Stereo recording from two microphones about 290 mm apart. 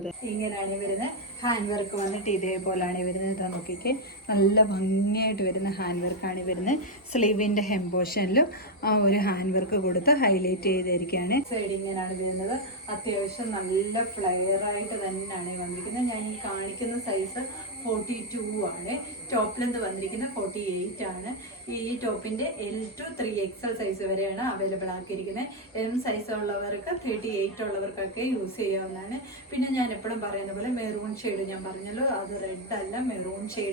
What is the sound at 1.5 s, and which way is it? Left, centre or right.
A woman's voice, centre.